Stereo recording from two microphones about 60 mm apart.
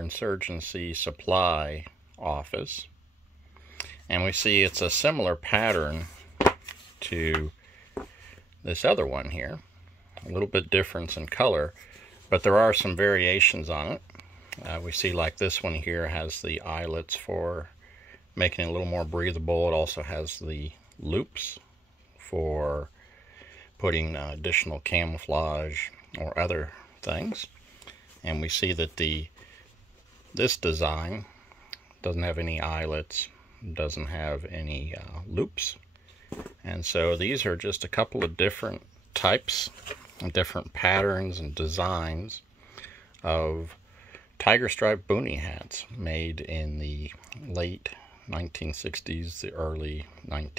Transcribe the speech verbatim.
Insurgency Supply Office, and we see it's a similar pattern to this other one here, a little bit difference in color, but there are some variations on it. Uh, we see like this one here has the eyelets for making it a little more breathable. It also has the loops for putting uh, additional camouflage or other things, and we see that the this design doesn't have any eyelets, doesn't have any uh, loops, and so these are just a couple of different types and different patterns and designs of tiger stripe boonie hats made in the late nineteen sixties, the early nineteen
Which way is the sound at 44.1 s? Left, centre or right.
Left.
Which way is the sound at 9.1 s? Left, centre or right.
Left.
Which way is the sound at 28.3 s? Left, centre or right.
Left.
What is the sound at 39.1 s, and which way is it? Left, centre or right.
Speech, left.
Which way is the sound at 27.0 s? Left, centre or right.
Left.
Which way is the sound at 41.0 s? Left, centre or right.
Left.